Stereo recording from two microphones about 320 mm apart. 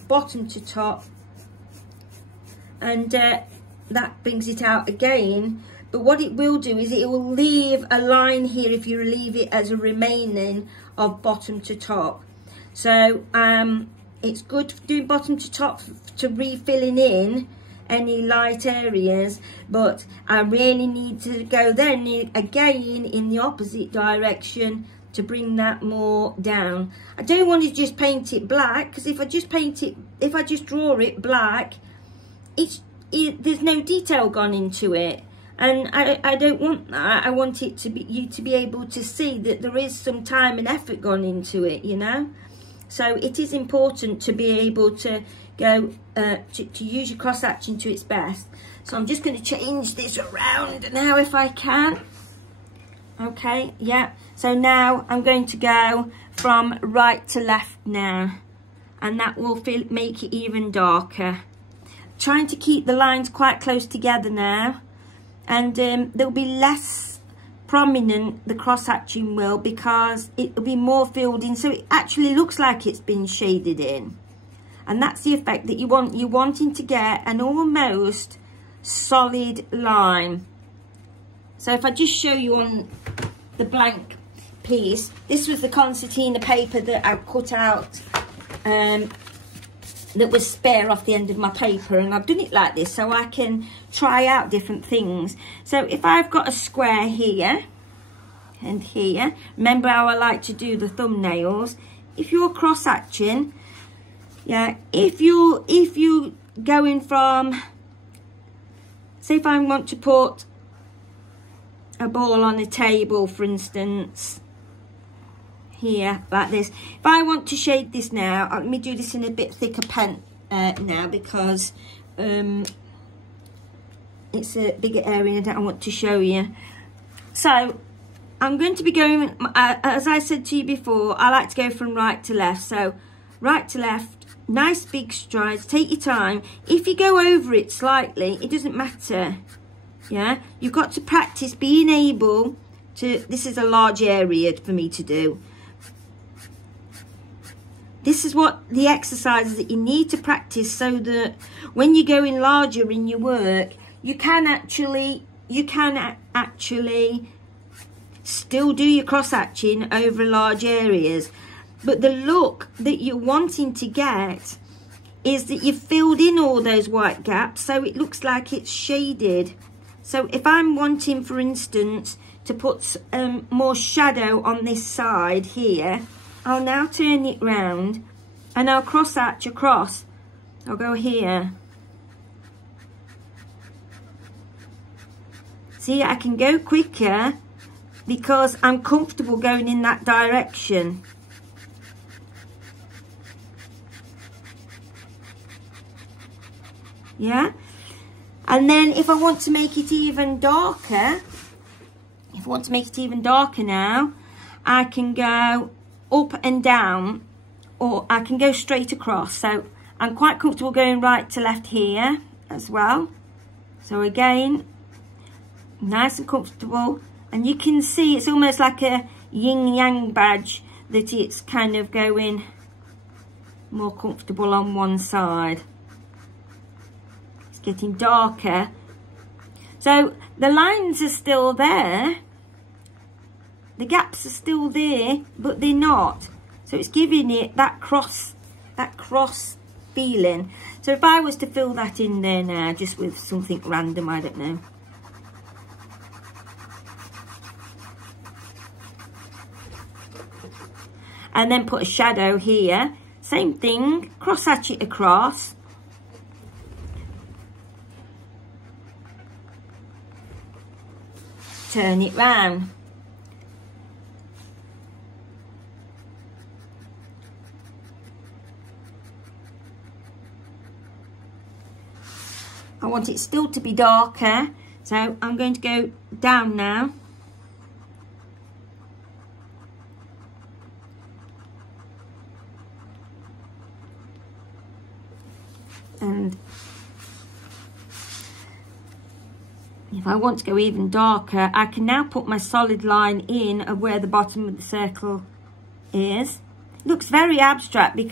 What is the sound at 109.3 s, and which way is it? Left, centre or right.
A woman's voice, centre.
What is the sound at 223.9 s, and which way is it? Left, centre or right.
Speech, centre.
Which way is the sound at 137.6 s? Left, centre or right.
Centre.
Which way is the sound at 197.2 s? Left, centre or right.
Centre.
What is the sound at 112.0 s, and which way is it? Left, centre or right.
A woman's voice, centre.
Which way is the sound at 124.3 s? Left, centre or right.
Centre.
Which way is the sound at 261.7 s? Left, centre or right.
Centre.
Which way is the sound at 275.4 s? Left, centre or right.
Centre.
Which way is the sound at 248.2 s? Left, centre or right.
Centre.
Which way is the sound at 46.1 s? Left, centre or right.
Centre.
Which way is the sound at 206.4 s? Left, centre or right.
Centre.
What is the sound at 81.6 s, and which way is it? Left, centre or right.
A woman's voice, centre.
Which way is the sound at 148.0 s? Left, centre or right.
Centre.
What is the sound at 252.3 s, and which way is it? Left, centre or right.
A woman's voice, centre.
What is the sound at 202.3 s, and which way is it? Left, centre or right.
Speech, centre.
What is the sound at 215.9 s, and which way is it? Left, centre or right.
Speech, centre.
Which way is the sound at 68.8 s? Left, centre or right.
Centre.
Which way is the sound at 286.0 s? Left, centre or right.
Centre.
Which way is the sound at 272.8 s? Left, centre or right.
Centre.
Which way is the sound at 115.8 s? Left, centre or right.
Centre.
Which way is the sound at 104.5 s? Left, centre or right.
Centre.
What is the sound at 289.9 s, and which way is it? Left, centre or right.
Speech, centre.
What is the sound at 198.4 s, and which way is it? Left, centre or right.
A woman's voice, centre.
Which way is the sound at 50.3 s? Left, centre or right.
Centre.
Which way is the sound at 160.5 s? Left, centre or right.
Centre.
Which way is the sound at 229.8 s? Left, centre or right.
Centre.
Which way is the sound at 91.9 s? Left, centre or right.
Centre.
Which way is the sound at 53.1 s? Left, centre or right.
Centre.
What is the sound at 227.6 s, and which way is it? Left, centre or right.
Speech, centre.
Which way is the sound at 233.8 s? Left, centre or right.
Centre.